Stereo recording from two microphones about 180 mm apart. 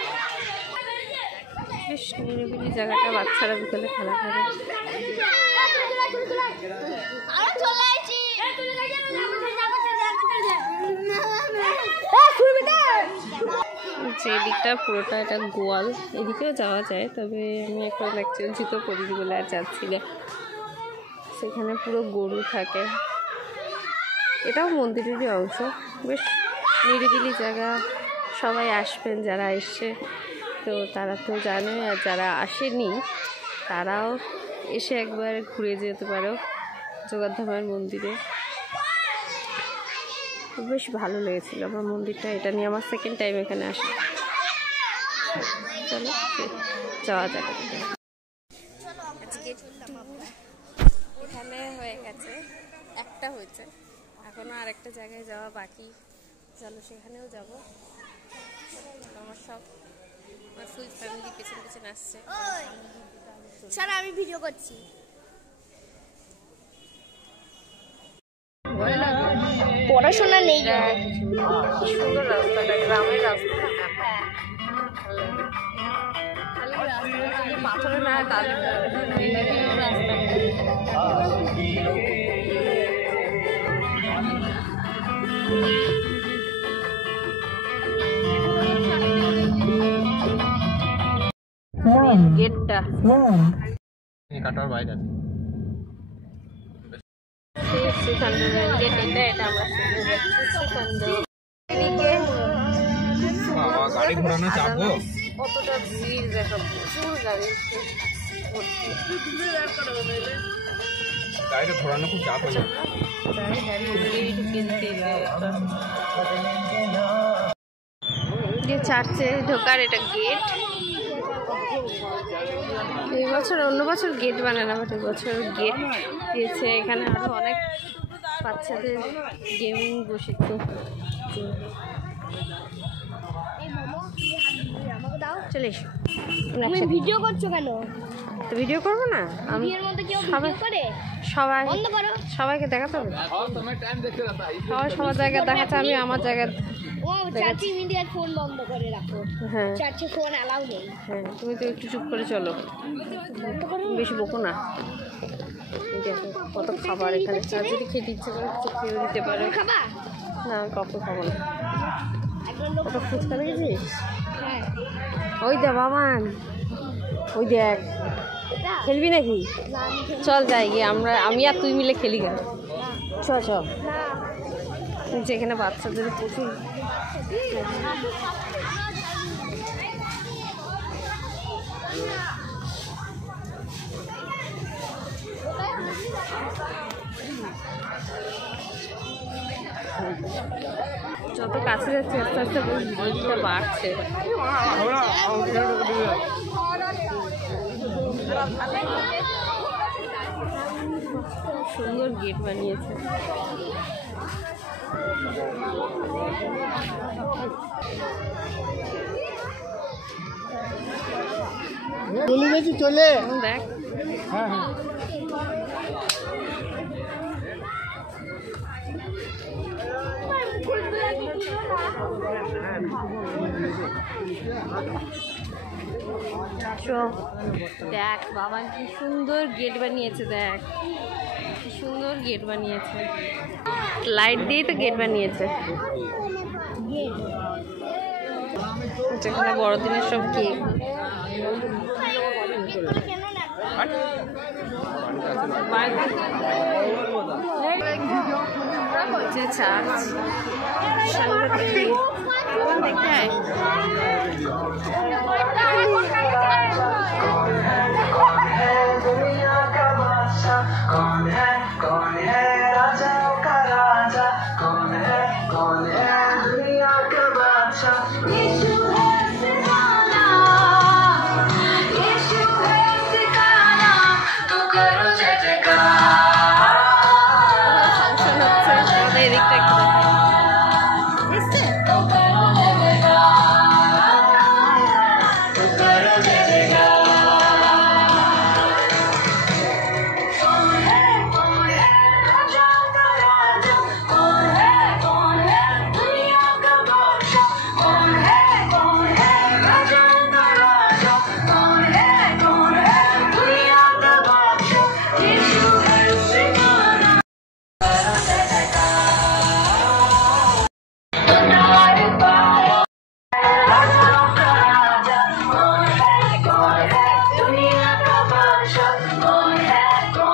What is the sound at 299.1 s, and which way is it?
Music, 45° left (ahead or behind).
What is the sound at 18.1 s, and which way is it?
Speech, 5° left (ahead or behind).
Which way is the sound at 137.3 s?
35° right (ahead or behind).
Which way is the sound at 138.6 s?
10° right (ahead or behind).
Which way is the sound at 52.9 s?
20° left (ahead or behind).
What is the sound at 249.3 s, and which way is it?
A woman's voice, 15° right (ahead or behind).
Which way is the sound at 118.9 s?
15° left (ahead or behind).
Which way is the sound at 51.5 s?
5° left (ahead or behind).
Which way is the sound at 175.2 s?
5° left (ahead or behind).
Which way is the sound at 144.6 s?
Centre (ahead or behind).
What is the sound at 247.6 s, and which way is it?
Speech, 20° right (ahead or behind).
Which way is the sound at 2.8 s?
5° left (ahead or behind).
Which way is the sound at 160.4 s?
15° left (ahead or behind).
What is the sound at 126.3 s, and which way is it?
A woman's voice, 15° left (ahead or behind).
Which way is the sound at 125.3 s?
5° left (ahead or behind).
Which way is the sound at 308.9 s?
30° right (ahead or behind).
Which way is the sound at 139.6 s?
35° right (ahead or behind).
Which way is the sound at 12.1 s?
15° right (ahead or behind).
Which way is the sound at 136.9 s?
25° right (ahead or behind).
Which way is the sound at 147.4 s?
35° right (ahead or behind).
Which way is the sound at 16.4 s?
40° left (ahead or behind).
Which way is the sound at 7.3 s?
25° right (ahead or behind).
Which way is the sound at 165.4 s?
10° right (ahead or behind).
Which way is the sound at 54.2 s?
20° left (ahead or behind).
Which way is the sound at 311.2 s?
85° left.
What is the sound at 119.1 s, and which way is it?
Speech, centre (ahead or behind).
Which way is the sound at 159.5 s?
45° right (ahead or behind).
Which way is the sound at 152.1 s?
5° left (ahead or behind).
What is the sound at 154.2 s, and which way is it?
Speech, 15° left (ahead or behind).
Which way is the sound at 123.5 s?
20° left (ahead or behind).